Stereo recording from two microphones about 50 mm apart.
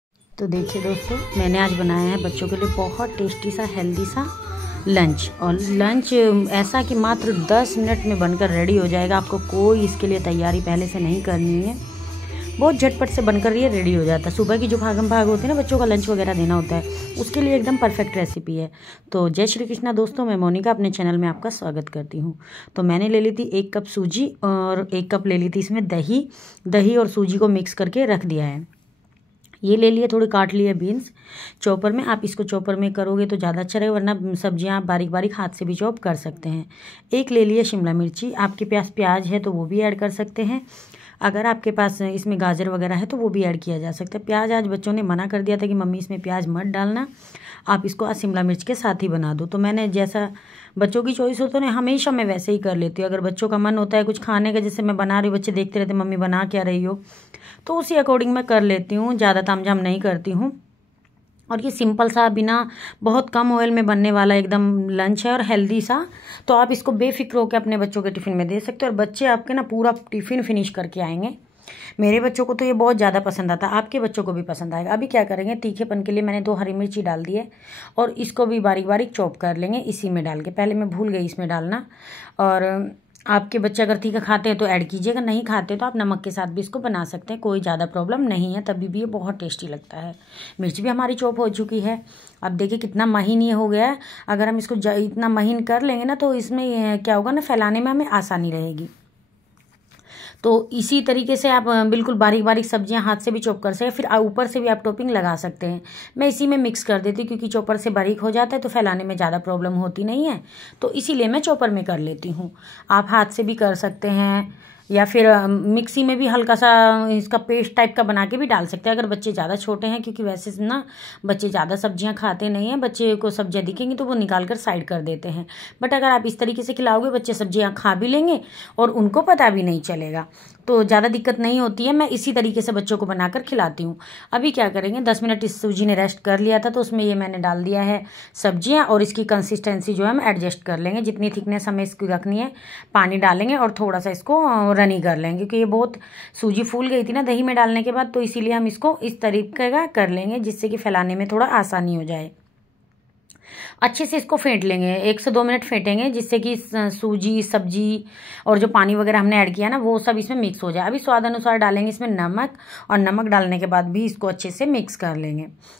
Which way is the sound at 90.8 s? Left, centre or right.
Left.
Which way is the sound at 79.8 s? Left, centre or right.
Left.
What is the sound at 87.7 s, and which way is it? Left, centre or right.
A woman's voice, left.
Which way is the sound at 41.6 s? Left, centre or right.
Right.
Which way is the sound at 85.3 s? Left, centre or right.
Left.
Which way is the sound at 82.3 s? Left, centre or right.
Left.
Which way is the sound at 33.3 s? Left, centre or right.
Centre.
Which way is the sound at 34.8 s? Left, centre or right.
Centre.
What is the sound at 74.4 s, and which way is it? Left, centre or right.
Speech, left.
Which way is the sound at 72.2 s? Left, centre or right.
Left.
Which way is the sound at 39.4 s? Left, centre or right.
Left.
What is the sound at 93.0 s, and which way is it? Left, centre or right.
A woman's voice, left.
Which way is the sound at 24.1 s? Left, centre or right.
Right.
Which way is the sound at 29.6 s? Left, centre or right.
Right.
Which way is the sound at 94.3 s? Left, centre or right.
Left.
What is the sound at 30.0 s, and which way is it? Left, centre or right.
Speech, right.